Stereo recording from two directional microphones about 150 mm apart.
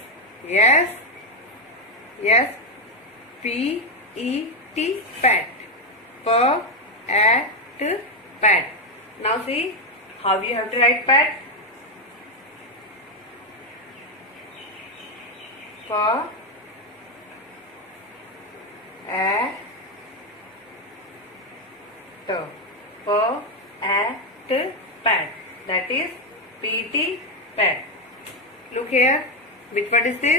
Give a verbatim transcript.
S S P E T, pet. P A T, pet. Now see how you have to write pet. P A T, P A T, pet. That is P T, pet. Look here. Which word is this?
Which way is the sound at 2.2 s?
45° left (ahead or behind).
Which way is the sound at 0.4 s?
50° left (ahead or behind).